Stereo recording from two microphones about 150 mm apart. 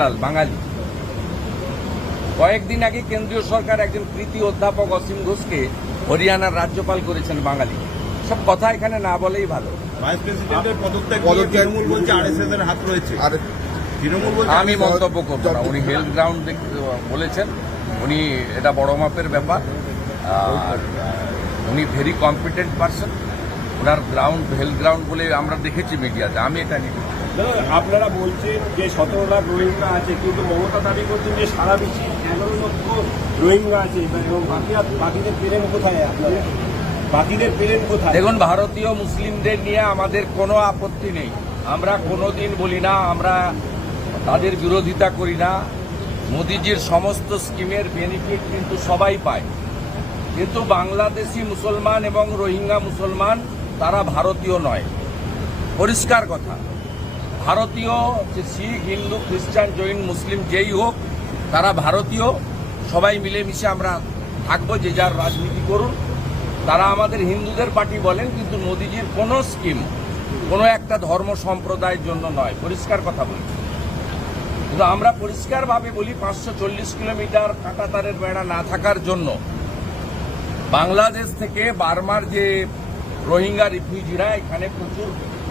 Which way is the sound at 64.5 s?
Centre (ahead or behind).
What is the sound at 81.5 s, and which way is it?
Speech, 15° left (ahead or behind).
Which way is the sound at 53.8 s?
Centre (ahead or behind).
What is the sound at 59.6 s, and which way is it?
Speech, centre (ahead or behind).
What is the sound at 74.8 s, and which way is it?
Speech, centre (ahead or behind).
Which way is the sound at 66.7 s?
Centre (ahead or behind).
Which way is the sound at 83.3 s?
Centre (ahead or behind).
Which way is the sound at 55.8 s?
Centre (ahead or behind).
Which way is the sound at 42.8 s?
Centre (ahead or behind).